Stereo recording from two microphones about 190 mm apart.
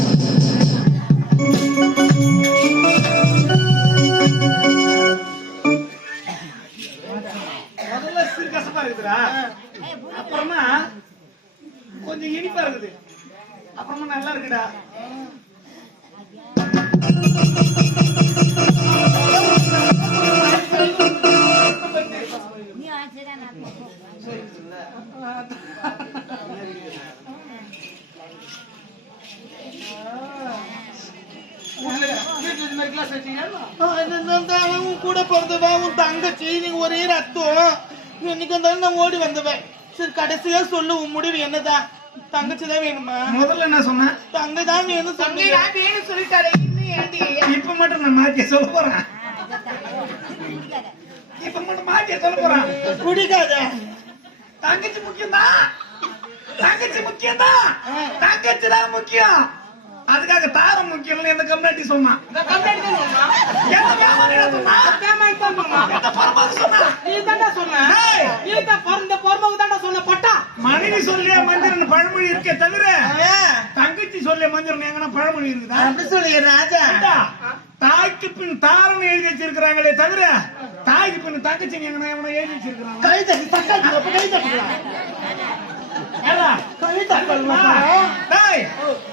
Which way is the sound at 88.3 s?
45° left (ahead or behind).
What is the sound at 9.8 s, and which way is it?
Chatter, 35° right (ahead or behind).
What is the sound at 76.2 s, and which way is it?
A man's voice, 40° left (ahead or behind).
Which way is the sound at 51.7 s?
45° left (ahead or behind).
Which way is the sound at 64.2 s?
45° left (ahead or behind).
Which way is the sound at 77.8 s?
40° left (ahead or behind).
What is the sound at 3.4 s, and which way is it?
Music, 10° left (ahead or behind).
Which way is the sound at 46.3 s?
45° left (ahead or behind).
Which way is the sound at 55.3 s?
45° left (ahead or behind).